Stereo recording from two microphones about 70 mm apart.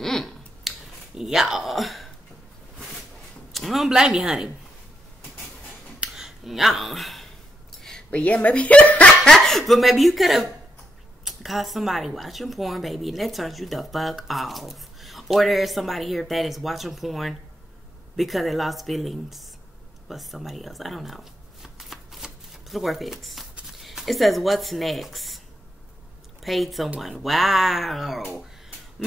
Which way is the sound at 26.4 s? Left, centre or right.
Centre.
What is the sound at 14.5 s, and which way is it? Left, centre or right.
Speech, centre.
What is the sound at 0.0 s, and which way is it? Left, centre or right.
Finger snapping, centre.